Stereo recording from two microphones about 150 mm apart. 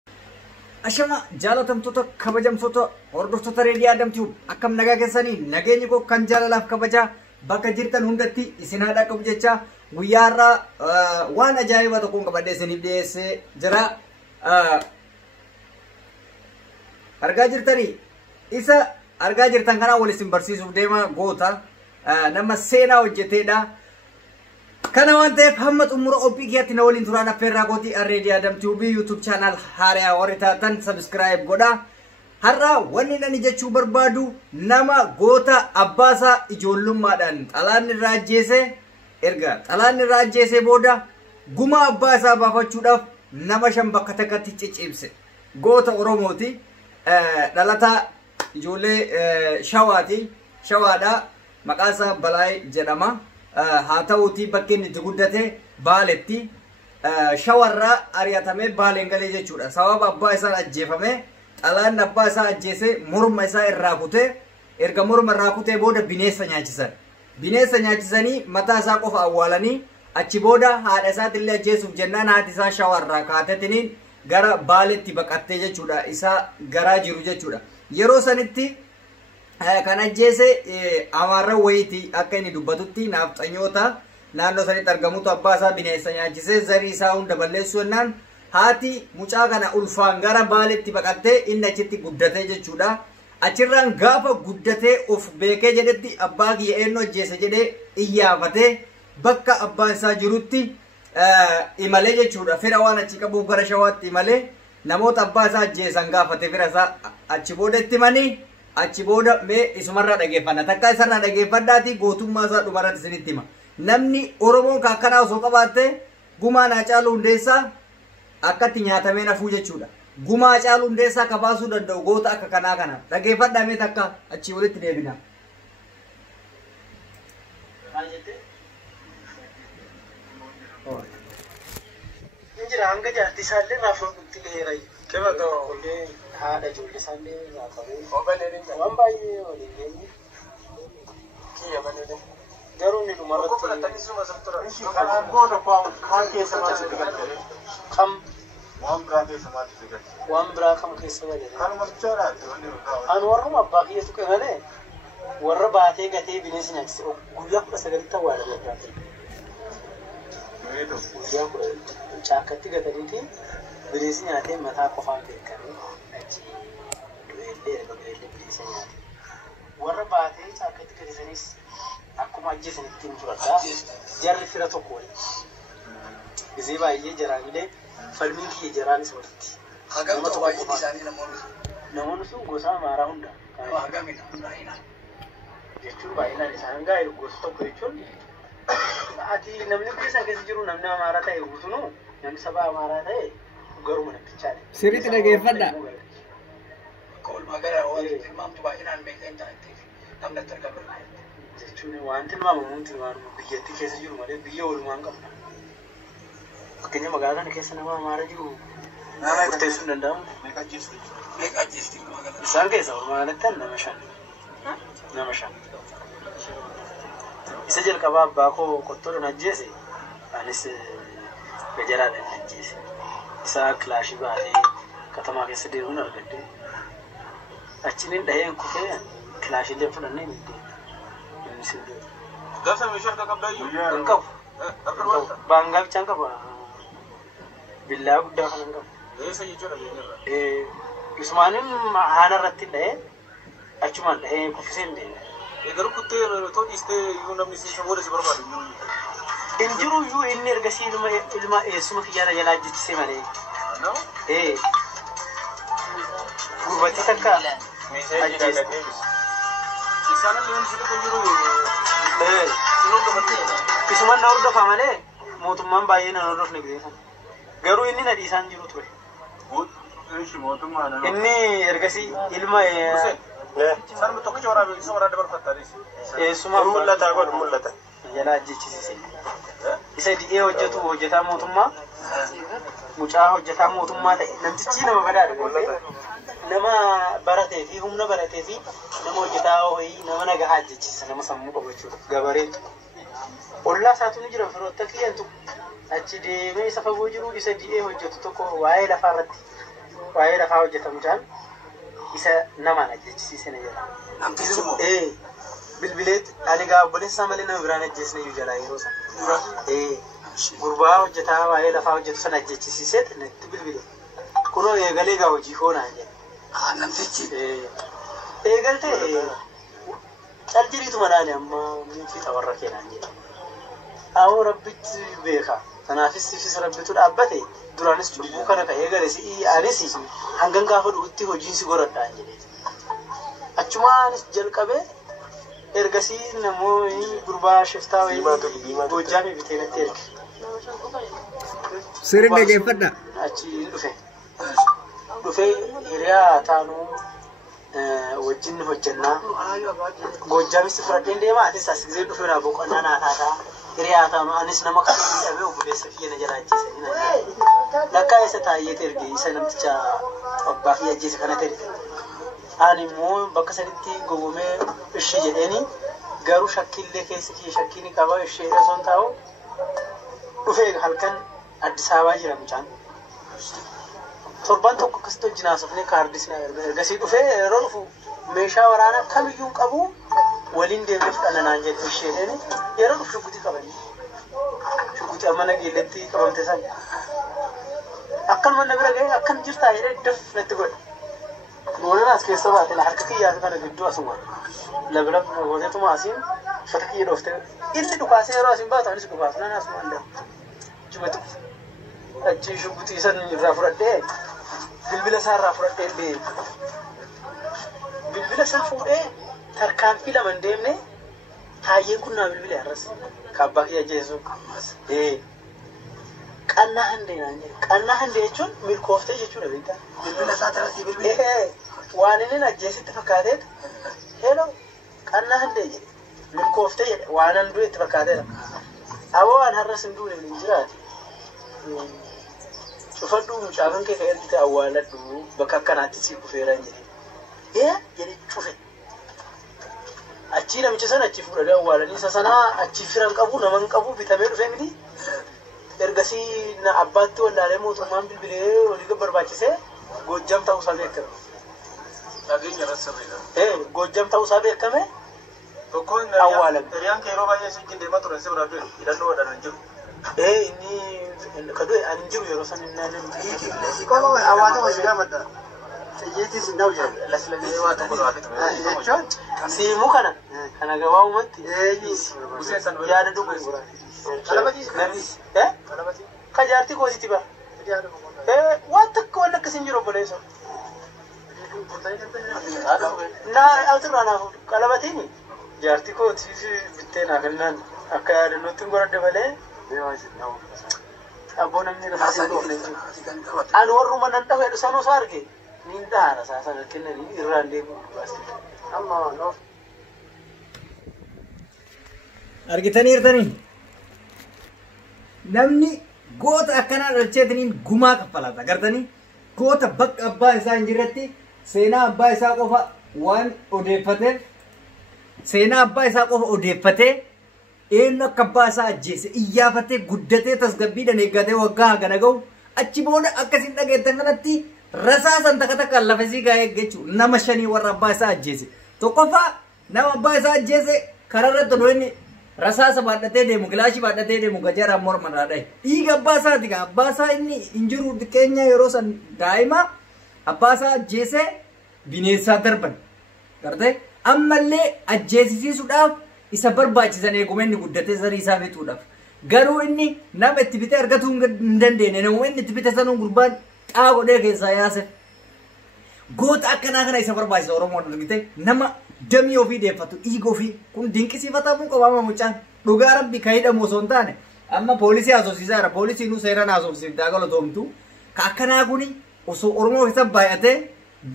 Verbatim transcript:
Ashama jaalatamtoota kabajamtoota hordoftoota reediyoo Adam Tube akkam nagaa keessanii nageenyi koo kan jaalalaaf kabaja bakka jirtan hundatti isin haa dhaqqabu jecha guyyaa har'aa waan ajaa'ibaa tokkoon qabadhee isiniif dhiyeessee jira. Argaa jirtanii isa argaa jirtan kana wal isin barsiisuuf deema goota nama seenaa hojjeteedha. Kana waan ta'eef hamma xumura ophii kiyyaatti na waliin turaan affeerraa gootii reediyoo Adam Tube YouTube channel haaraa warri taatan subscribe godha. Har'a wanni nani jechuu barbaadu nama goota abbaasaa ijoollummaadhaan xalaan irraa ajjeese erga xalaan irraa ajjeese booda guma abbaasaa baafachuudhaaf nama shan bakka takkatti ciccibse goota Oromooti. Dhalataa ijoollee Shawaati. Shawaadha maqaasaa Balaay jedhama. haa ta'uutii bakki inni itti guddate Baaletti shawarraa ari'atamee Baaleen galee jechuudha. Sababa abbaa isaa ajjeefame xalaan abbaa isaa ajjeese morma isaa irraa kutee erga morma irraa kutee booda bineensa nyaachisan. Bineensa nyaachisanii mataa isaa qofa awwaalanii achi booda haadha isaatillee ajjeesuuf jennaan haati isaa shawarraa kaatetiniin gara Baaletti baqattee jechuudha. Isaa garaa jiru jechuudha. Yeroo sanitti kan ajjeese Amaarra wayiiti akka inni dubbatutti naafxanyoota naannoo sanitti argamutu abbaa isaa bineensa nyaachisee zarii isaa hunda balleessu jennaan haati mucaa kana ulfaan gara Baaletti baqattee inni achitti guddatee jechuudha. Achirraan gaafa guddatee of beekee jedhetti abbaa kiyya eenyu ajjeese jedhee iyyaafatee bakka abbaan isaa jirutti imalee jechuudha. Fira waan achi qabuuf gara Shawaatti imalee namoota abbaa isaa ajjeesan gaafate fira isaa achi booda itti himanii achi booda mee isumarraa dhageeffadha. Takka isarraa dhageeffadhaati gootummaa isaa dhumarratti isinitti hima. Namni Oromoon akkanaa osoo qabaatte gumaa Haacaaluu Hundeessaa akkatti nyaatamee nafuu jechuudha. Gumaa Haacaaluu Hundeessaa akka baasuu danda'u goota akka kanaa kana. Dhageeffadhaa mee takka achi walitti deebina. Injira hanga jaartii isaallee naafuu gutti dheeraa. Kebatoo haadha ijoollee isaallee nyaatamu. Obaleen waan baay'ee waliin deemu. Kiyya baleen. Garuu ni dhumarratti. Obboo fudhatanii suma sabtura. Kanaan booda kaan keessa maalitti galchee? Kam? Waan biraa keessa maalitti galchee? Waan biraa kam keessa malee? Kanuma bichaadhaati wanni hundaa'u. An warruma abbaa kiyya tuqe malee warra baatee gatee bineensi nyaachise guyyaa kudha sagalitti awwaala gaggaate. Guyyaa kudha chaakkatti gataniitiin bineensi nyaatee mataa qofaan beekanii achi du'eellee erga du'eellee bineensi nyaate. Warra baatee chaakkatti gatisanis akkuma ajjeesanitti hin fudhadhaa jarri fira tokko wali. Gisee baay'ee jaraanillee falmiin kiyya jaraanis walitti. Hagam tokko baay'ee isaanii namoonni. Namoonni sun gosa Amaaraa hunda. Hagamina baay'inaan. Jechuun baay'inaan isaan hangaa gosa tokko jechuun ati namni keessa keessa jiru namni Amaaraa ta'e guutunuu namni saba Amaaraa ta'e garuma namtichaadha. Sirriitti dhageeffadha. Koolmaa gara waliin tilmaamtu baay'inaan beekan ta'etti namni itti argamu. Jechuun waan tilmaamamuun tilmaamu biyyatti keessa jiru malee biyya walumaan qabna. Fakkeenya magaalaa kana keessa nama Amaaraa jiru murteessuu hin danda'amu. Meeqa ajjeesu jechuudha. Meeqa ajjeesti magaalaa. Isaan keessa walumaagalatti nama shan. Nama shan. Isa jalqabaa abbaa koo qottoodhaan ajjeese anis gajaraadhaan ajjeese. Isa kilaashii baatee katamaa keessa deemuun argadde. Achiniin dhaheen kufee kilaashiillee fudhannee ni deema. Innis hin deemu. Gaafa meeshaa akka qabdaayyuu? Hin qabu. Baangaa bichaan qaba. Billaa guddaa kan hin qabu. Eessa jechuudha biyya Usmaanin haana irratti dhahee achumaan dhahee kuffisee hin deema. Garuu kuttee too dhiistee yoo namni si booda si barbaadu hin jiru iyyuu inni ergasii ilma ilma eessuma kiyyaara jalaa ajjechisee malee. Ee gurbatii takka ajjeese. Isaan illee si tokko jiru ee isuma na hordofa malee mootummaan baay'ee na hordofne beekan. Garuu inni na dhiisaan jiru ture. Inni ergasii ilma San betul kecil orang itu orang ada berkata di sini. Eh, semua mulata aku mulata. Jalan aja sih. Isa di eh hojjetu hojjetaa mootummaa. Mucaa hojjetaa mootummaa ta'e namtichi nama badaadha. Nama baratee fi humna baratee fi nama hojjetaa ho'i nama nagaa hojjechiisa nama sammuu qabachuudha. Gabareetu. Olla saatuni jira firoota kiyyantu achi deemee isa fagoo jiru isa di'ee hojjetu tokko waa'ee lafaa irratti waa'ee lafaa hojjetamu jaan isa nama ajjeesiisne jira. Eh bilbileet ani gaa obboleessaa malee nama biraan ajjeesne iyyuu jalaa yeroo sana. Eh gurbaa hojjetaa waa'ee lafaa hojjetu sana ajjeesiiseet natti bilbile. Kunoo eegalee gaa hojii hoonaa jedhe. Ah namtichi. Eh eegalte Aljiriitu manaani amma muufiita warra keenan jedhe. Awo rabbitti beeka. Kanaafis sifis rabbitu dhaabbate duraanis cubbuu kana ka'ee gale si'i anis hangan gaafa dhuutti hojiin si goradhaan jedhe. Achumaanis jalqabee ergasii namoonni gurbaa shiftaa wayii Goojjaamii bitee natti erge. Sirri dhageeffadha. Achi dhufe. Dhufe hiriyaa taanuu wajjin hojjannaa Goojjaamitti fudhadheen deemaa atis as gisee dhufe naa boqonnaa naa taataa hiriyaa taanu anis nama kana miidhamee obboleessa kiyya na jala ajjeesanii lakkaa isa taa'ee erge isa namticha abbaa fi ajjeese kana erge ani immoo bakka sanitti gowwomee ishee jedheeni garuu shakkiillee keessi kiyya shakkiini qaba ishee osoo hin taa'u dhufee halkan Addis Ababaa jira mucaan torban tokko akkasitti hojii naasofnee kaardis na ergasii dhufee yeroo dhufu meeshaa waraanaa kamiyyuu qabu waliin deemee fudhannaan jedhe isheen yeroo dhufu shukutii qabani shukutii amma nageelletti qabamte san akkan manna bira ga'e akkan jirtaa jedhee daf natti godhe nooleen as keessa baate harka kiyyaa kana gidduu asuma lablab gooteetuma asiin uffata kiyya dhooftee inni dhukaasee yeroo asiin baatu anis dhukaasnaan asuma anda'u jumatu achi shukutii san irraa fudhadhee bilbila sarraa fudhadhee deeme. Bilbila san fuudhee tarkaanfii lama deemne taayyeen kun naa bilbila har'as kabbaa kiyya jeesu. Eh qannaa handee naan jedhe. Qannaa handee jechuun milkooftee jechuudha beektaa. Bilbila isaa tarasii bilbila. Eh waan inni ajjeesitti fakkaateet hello qannaa handee jedhe. Milkooftee jedhe waan an du'e itti fakkaateera. Aboo waan har'as hin duune hin jiraate. Cufadhu mucaan kee ka'etti awwaaladhu bakka akkanaatti si kufeeran jedhe. Eh jedhe cufe. Achi namicha sana achi fuudhanii awwaalanii isa sana achi firan qabu naman qabu bitamee dhufee miti. Ergasii na abbaatti wallaalee mootummaan bilbilee olii barbaachisee Goojjam ta'uu isaa beekame. Dhageenya rassabeedha. Eh Goojjam ta'uu isaa beekame. Tokkoon awwaalame. Hiriyaan kee yeroo baay'ee sitti deemaa turan si bira du'e hidhannoo wadhaan jiru. Eh inni kadue anjiru yeroo san innaan inni si komo awaata wajjira madda tiyiti sindaw jira laslamee waata jechuun siimu kana kana gabaa umatti yaada dhugu namni eh kajaartii koositi ba eh waata kolla kasin jiro boleeso na altirana qalabatini jaartii kooti bitteena kannan akka yaada nutti goradde balee Abona ni rasa ni Anwar rumah nanta hedu sano sarge minta rasa sana kena ni Iran deh pasti Allah no argitani irtani namni goota akkana dhalcheetaniin gumaa kaffalata agartanii goota bakka abbaa isaa hin jirretti seenaa abbaa isaa qofa waan odeeffateef seenaa abbaa isaa qofa odeeffatee eenyu akka abbaa isaa ajjeese iyyaafatee guddatee tasgabbiidhaan eeggatee waggaa hagana gahu achi booda akkasiin dhageettan kanatti rasaasan takka takkaan lafa isii gaa'ee jechuun nama shanii warra abbaa isaa ajjeese tokkoffaa nama abbaa isaa ajjeese kararratti doonni rasaasa baadhatee deemu gilaashii baadhatee deemu gajaaraan morma dhaadhae dhiiga abbaa isaati gaa abbaa isaa inni injiru keenya yeroo san daa'ima abbaa isaa ajjeese bineensaa darban gartee ammallee ajjeesisiisuudhaaf isa barbaachisan eegumeen ni guddatee sarii isaa fixuudhaaf garuu inni nama itti bitee argatuu hin dandeenye nama inni itti bitee sanuun gurbaan xaa godhee keessaa yaase goota akkanaa kana isa barbaachisa Oromoon argite nama damii ofii deeffatu dhiiga ofii kun dinqisiifatamuu qabaama mucaan dhugaa rabbi ka hidhamu osoo hin taane amma poolisii haasofsiisaa jira poolisiin nu seeraan haasofsiiftaa galatoomtu ka akkanaa kuni osoo Oromoo isa baay'atee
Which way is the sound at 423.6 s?
5° left (ahead or behind).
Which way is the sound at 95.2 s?
15° left (ahead or behind).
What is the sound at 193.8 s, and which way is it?
Speech, 5° left (ahead or behind).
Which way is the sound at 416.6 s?
5° left (ahead or behind).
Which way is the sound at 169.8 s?
5° right (ahead or behind).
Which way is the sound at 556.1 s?
15° left (ahead or behind).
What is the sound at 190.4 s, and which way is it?
Speech, 5° left (ahead or behind).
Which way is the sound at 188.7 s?
5° left (ahead or behind).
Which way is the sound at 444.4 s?
5° left (ahead or behind).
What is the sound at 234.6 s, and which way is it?
A man's voice, centre (ahead or behind).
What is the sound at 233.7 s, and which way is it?
A man's voice, 25° left (ahead or behind).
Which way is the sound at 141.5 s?
10° right (ahead or behind).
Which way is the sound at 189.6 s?
5° left (ahead or behind).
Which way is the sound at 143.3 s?
15° right (ahead or behind).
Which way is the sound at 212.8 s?
5° right (ahead or behind).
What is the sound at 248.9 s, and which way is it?
Music, 5° left (ahead or behind).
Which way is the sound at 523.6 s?
15° left (ahead or behind).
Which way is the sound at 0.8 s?
15° left (ahead or behind).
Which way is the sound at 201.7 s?
5° left (ahead or behind).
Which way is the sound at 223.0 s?
5° left (ahead or behind).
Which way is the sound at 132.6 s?
Centre (ahead or behind).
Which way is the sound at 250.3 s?
5° left (ahead or behind).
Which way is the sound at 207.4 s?
15° left (ahead or behind).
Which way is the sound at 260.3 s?
5° left (ahead or behind).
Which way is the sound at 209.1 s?
Centre (ahead or behind).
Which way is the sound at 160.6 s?
40° right (ahead or behind).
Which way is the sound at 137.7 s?
20° right (ahead or behind).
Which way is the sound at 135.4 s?
15° right (ahead or behind).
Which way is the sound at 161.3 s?
40° right (ahead or behind).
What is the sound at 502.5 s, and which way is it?
A man's voice, 50° left (ahead or behind).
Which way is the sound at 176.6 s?
Centre (ahead or behind).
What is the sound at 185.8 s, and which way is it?
A man's voice, centre (ahead or behind).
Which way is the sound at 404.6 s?
5° left (ahead or behind).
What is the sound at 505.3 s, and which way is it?
Speech, 15° left (ahead or behind).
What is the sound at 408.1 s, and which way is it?
Speech, 5° left (ahead or behind).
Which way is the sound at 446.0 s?
5° left (ahead or behind).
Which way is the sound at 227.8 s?
5° left (ahead or behind).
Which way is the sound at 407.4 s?
5° left (ahead or behind).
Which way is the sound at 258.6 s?
25° left (ahead or behind).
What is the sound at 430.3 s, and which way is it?
Speech, 5° left (ahead or behind).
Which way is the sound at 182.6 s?
10° left (ahead or behind).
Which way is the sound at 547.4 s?
15° left (ahead or behind).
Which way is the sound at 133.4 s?
20° right (ahead or behind).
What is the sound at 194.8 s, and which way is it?
Speech, 90° left.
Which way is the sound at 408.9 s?
5° left (ahead or behind).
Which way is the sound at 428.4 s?
5° left (ahead or behind).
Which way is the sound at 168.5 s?
15° left (ahead or behind).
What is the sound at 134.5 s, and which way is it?
Speech, 5° right (ahead or behind).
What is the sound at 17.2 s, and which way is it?
A man's voice, 20° left (ahead or behind).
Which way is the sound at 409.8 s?
5° left (ahead or behind).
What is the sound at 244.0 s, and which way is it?
A man's voice, centre (ahead or behind).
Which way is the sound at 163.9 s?
20° right (ahead or behind).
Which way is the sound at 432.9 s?
5° left (ahead or behind).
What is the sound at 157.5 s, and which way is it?
A man's voice, 25° right (ahead or behind).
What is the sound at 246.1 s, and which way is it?
Speech, 25° left (ahead or behind).